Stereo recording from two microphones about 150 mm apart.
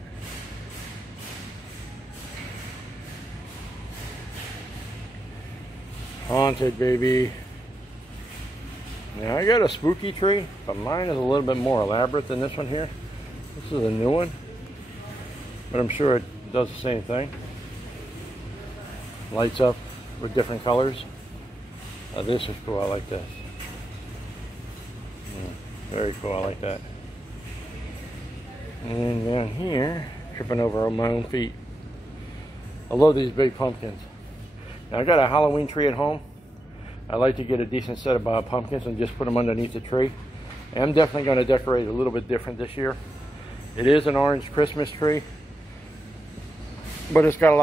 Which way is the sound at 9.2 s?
25° left (ahead or behind).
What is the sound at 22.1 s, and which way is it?
Speech, 35° left (ahead or behind).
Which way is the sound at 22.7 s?
25° left (ahead or behind).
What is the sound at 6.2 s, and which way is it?
Speech, 20° left (ahead or behind).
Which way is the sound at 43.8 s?
35° left (ahead or behind).